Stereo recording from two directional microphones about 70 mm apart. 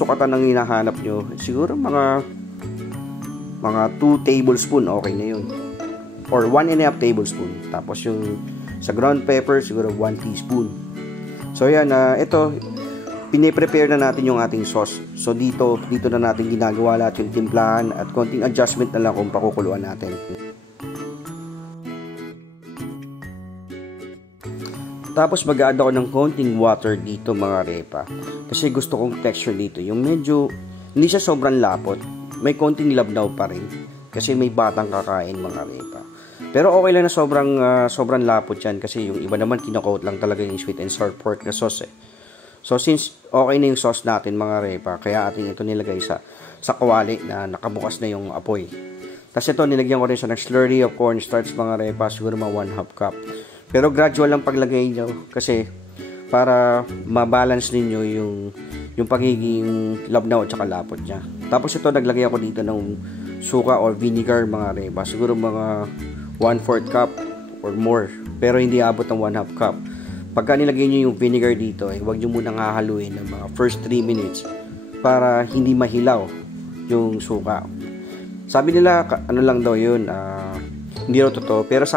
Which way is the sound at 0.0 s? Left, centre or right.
Left.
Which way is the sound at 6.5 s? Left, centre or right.
Left.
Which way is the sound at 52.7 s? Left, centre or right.
Left.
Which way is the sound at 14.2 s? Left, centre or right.
Left.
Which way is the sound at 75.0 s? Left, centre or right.
Left.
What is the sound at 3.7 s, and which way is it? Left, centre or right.
Speech, left.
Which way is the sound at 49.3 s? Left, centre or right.
Left.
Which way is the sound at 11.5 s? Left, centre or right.
Left.